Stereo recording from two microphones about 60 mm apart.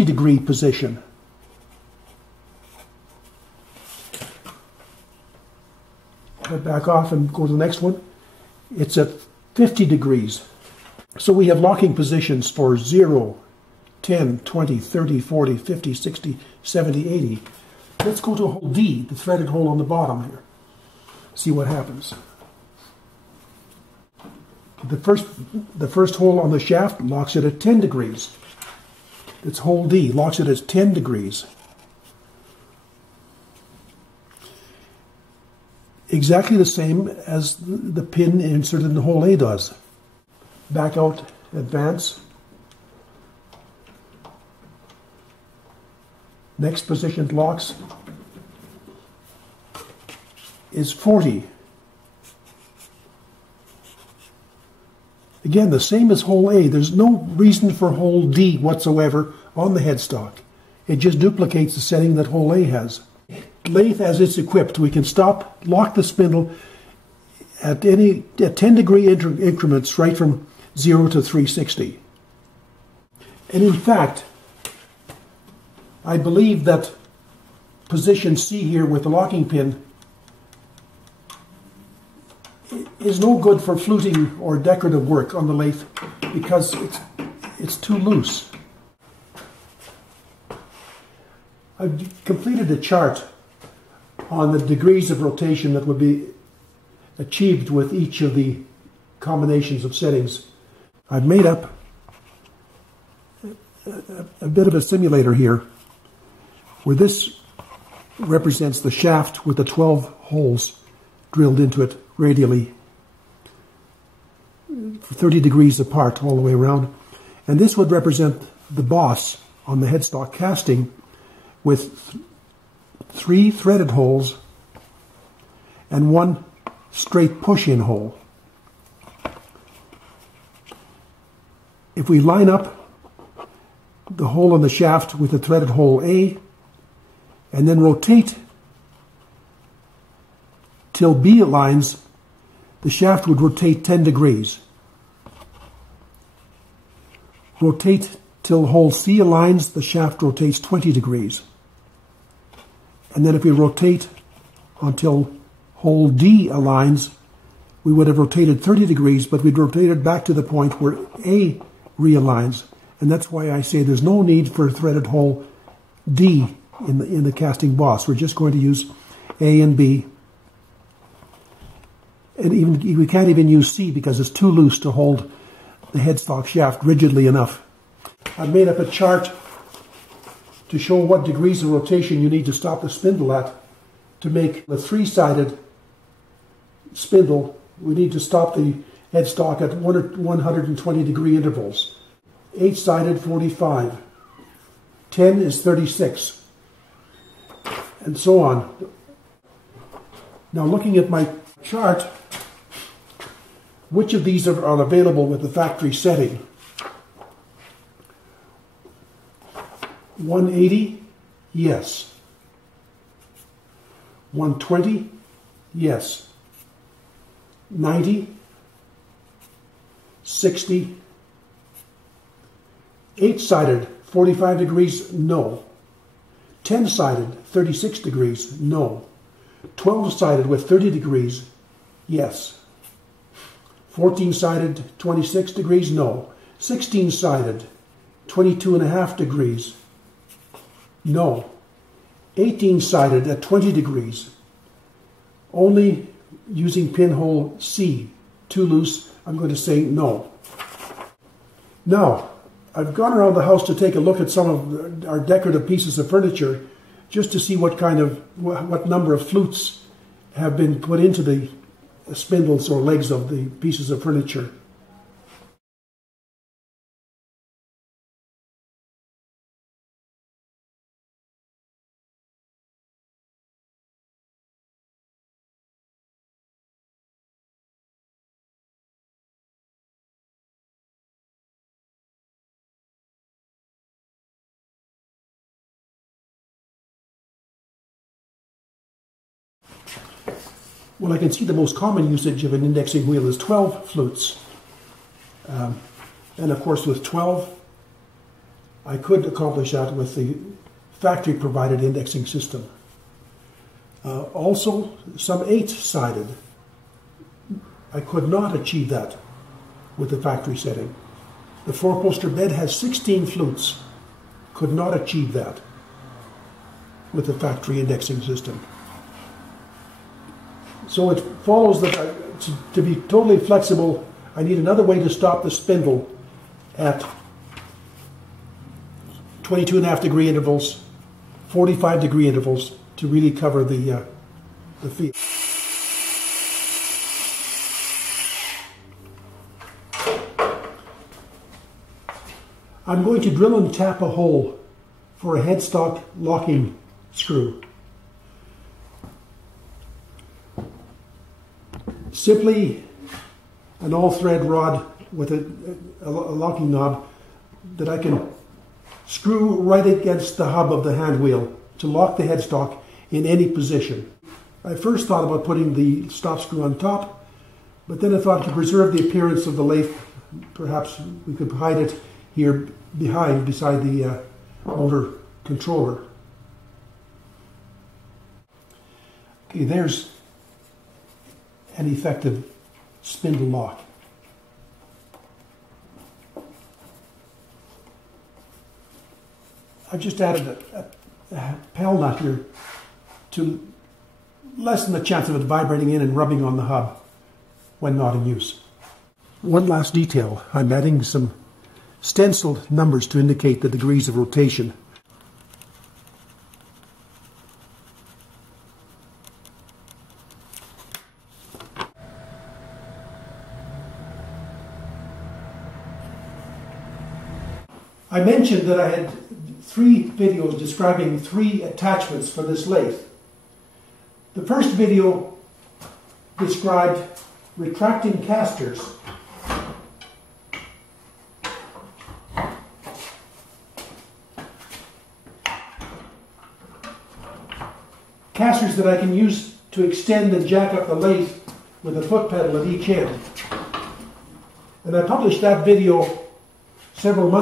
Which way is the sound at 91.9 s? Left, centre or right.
Right.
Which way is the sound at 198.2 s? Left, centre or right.
Centre.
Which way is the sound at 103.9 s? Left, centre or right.
Right.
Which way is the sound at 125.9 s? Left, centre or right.
Right.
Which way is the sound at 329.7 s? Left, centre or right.
Centre.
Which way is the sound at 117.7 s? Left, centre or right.
Right.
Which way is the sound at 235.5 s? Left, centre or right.
Centre.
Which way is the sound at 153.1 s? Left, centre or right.
Right.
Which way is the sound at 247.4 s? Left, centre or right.
Centre.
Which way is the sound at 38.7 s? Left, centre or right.
Centre.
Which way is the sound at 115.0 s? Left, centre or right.
Right.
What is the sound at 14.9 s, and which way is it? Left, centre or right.
Speech, left.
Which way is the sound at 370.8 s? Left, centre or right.
Centre.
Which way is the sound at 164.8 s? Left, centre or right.
Right.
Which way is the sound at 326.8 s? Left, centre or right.
Centre.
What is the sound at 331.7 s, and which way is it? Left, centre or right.
Speech, centre.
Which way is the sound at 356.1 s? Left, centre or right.
Centre.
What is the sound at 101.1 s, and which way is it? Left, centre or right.
Speech, right.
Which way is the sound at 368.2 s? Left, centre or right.
Centre.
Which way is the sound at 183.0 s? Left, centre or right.
Centre.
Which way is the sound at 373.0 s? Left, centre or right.
Centre.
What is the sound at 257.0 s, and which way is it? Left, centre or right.
Speech, right.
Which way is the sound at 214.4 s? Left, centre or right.
Centre.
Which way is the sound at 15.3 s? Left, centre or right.
Left.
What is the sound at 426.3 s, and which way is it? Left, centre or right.
Speech, centre.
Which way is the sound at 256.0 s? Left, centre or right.
Centre.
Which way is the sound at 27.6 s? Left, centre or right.
Centre.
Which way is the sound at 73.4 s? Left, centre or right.
Centre.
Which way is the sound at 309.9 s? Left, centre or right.
Centre.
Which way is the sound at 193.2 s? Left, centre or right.
Centre.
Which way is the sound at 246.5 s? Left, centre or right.
Centre.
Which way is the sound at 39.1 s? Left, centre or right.
Left.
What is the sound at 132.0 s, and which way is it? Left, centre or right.
Speech, right.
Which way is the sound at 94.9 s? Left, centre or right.
Centre.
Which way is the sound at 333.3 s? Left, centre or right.
Centre.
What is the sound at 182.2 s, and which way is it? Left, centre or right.
Speech, right.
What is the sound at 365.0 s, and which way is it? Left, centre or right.
A man's voice, centre.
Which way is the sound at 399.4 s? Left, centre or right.
Centre.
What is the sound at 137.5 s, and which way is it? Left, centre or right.
Speech, right.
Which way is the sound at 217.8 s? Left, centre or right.
Centre.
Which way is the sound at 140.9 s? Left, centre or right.
Right.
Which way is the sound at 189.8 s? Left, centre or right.
Centre.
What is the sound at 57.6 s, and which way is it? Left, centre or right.
Speech, centre.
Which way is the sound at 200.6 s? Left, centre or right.
Right.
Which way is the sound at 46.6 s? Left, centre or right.
Centre.